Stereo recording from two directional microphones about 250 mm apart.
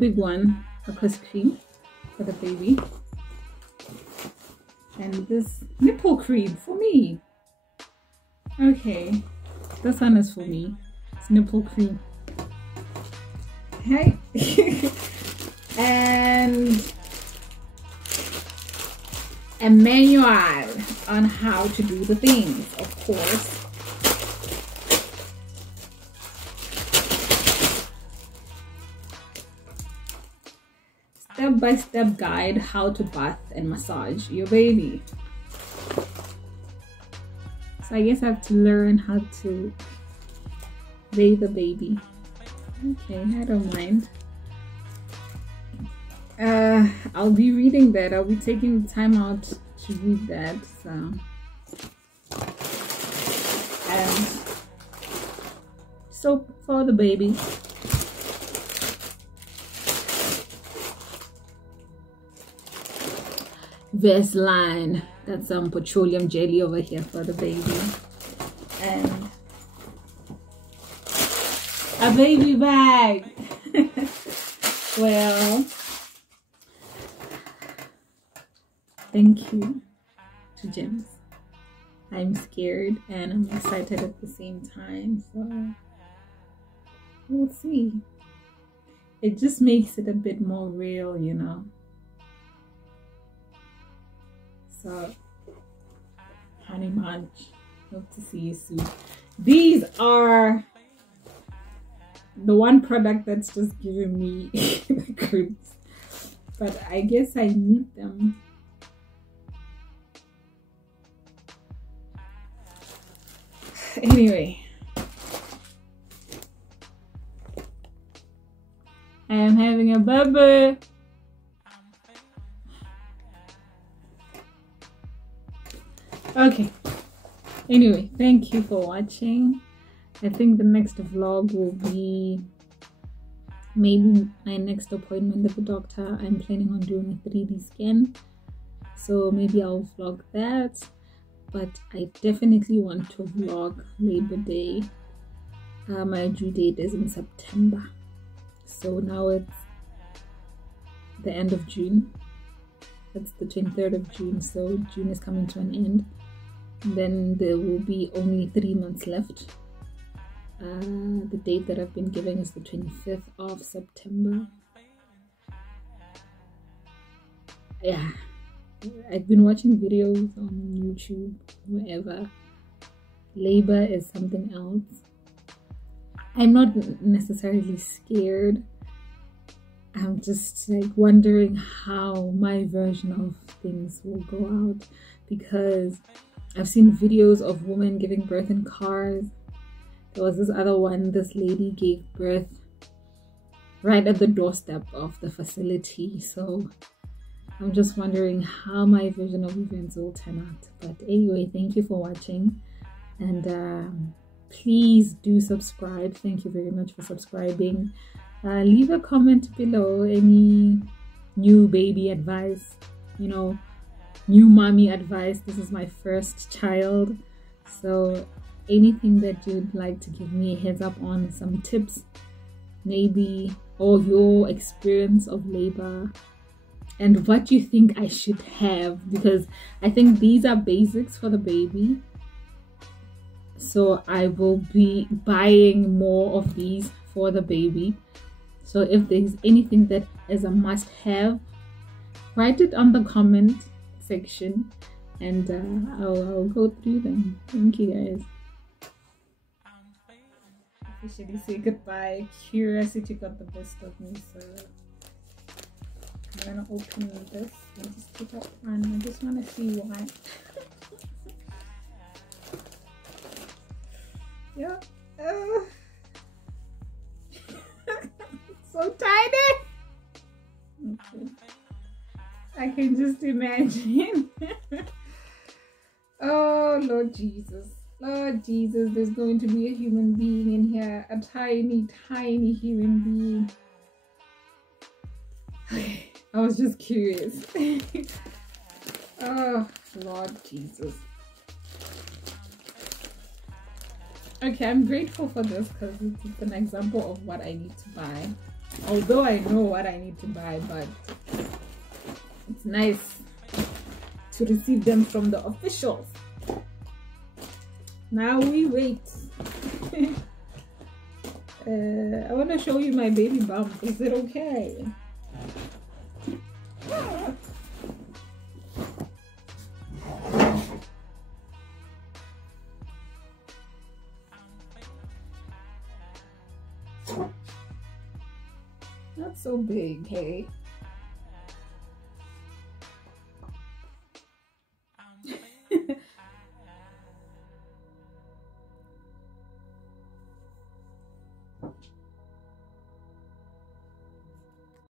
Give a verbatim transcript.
big one, a crisp cream for the baby. And this nipple cream for me. Okay, this one is for me. It's nipple cream. Hey. And a manual on how to do the things, of course. Step-by-step guide how to bath and massage your baby. So I guess I have to learn how to bathe the baby. Okay, I don't mind. Uh, I'll be reading that. I'll be taking the time out to read that. So, and soap for the baby. Vaseline, that's some petroleum jelly over here for the baby, and a baby bag. Well, thank you to Gems. I'm scared and I'm excited at the same time, so we'll see. It just makes it a bit more real, you know. So, honey munch, hope to see you soon. These are the one product that's just giving me the creeps, but I guess I need them. Anyway, I am having a baby. Okay, anyway, thank you for watching. I think the next vlog will be maybe my next appointment with the doctor. I'm planning on doing a three D scan, so maybe I'll vlog that. But I definitely want to vlog Labor Day. Uh, my due date is in September, so now it's the end of June. It's the twenty-third of June, so June is coming to an end. Then there will be only three months left. Uh, the date that I've been given is the twenty-fifth of September. Yeah, I've been watching videos on YouTube, wherever. Labor is something else. I'm not necessarily scared. I'm just like wondering how my version of things will go out, because I've seen videos of women giving birth in cars. There was this other one, this lady gave birth right at the doorstep of the facility. So I'm just wondering how my version of events will turn out. But anyway, thank you for watching, and um, please do subscribe. Thank you very much for subscribing. Uh, leave a comment below, any new baby advice, you know, new mommy advice. This is my first child, so anything that you'd like to give me a heads up on, some tips maybe, or your experience of labor and what you think I should have, because I think these are basics for the baby. So I will be buying more of these for the baby. So if there's anything that is a must-have, write it on the comment section, and uh, I'll, I'll go through them. Thank you guys. Officially say goodbye. Curiosity got the best of me, so I'm gonna open this and just take out one. I just want to see why. Yeah. Uh. So tiny. Okay. I can just imagine. Oh Lord Jesus, Lord Jesus, there's going to be a human being in here, a tiny tiny human being. Okay, I was just curious. Oh Lord Jesus. Okay, I'm grateful for this because it's an example of what I need to buy. Although I know what I need to buy, but it's nice to receive them from the officials. Now we wait. uh, I want to show you my baby bump. Is it okay? Not so big, hey?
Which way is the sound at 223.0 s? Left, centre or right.
Centre.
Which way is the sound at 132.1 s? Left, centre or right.
Centre.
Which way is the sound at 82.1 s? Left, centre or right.
Centre.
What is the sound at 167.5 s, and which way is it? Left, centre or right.
Music, centre.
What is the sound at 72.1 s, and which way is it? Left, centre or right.
Speech, centre.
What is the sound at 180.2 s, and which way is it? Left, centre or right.
Speech, centre.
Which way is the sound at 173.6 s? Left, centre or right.
Centre.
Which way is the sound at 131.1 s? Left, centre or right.
Left.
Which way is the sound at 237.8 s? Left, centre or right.
Centre.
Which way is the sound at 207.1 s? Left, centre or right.
Centre.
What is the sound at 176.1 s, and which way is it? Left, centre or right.
Music, centre.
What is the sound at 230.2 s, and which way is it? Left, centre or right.
Music, centre.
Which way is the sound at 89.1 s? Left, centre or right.
Centre.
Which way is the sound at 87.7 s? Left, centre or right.
Centre.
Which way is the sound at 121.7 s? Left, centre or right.
Centre.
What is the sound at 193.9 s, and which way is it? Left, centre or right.
Speech, centre.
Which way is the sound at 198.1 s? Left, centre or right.
Centre.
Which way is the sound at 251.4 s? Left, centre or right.
Centre.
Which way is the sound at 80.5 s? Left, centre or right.
Centre.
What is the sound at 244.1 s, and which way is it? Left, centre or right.
Speech, centre.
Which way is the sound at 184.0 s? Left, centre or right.
Centre.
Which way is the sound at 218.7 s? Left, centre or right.
Centre.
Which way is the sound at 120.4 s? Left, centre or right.
Centre.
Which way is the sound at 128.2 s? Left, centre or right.
Centre.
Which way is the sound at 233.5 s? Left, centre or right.
Centre.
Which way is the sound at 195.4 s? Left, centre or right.
Centre.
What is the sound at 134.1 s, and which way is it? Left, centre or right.
Speech, centre.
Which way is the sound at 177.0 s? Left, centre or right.
Centre.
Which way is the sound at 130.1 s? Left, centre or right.
Centre.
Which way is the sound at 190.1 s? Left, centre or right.
Centre.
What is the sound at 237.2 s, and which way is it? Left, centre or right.
Music, right.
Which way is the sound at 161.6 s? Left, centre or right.
Centre.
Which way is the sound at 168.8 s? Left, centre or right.
Centre.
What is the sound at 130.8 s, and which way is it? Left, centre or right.
Speech, centre.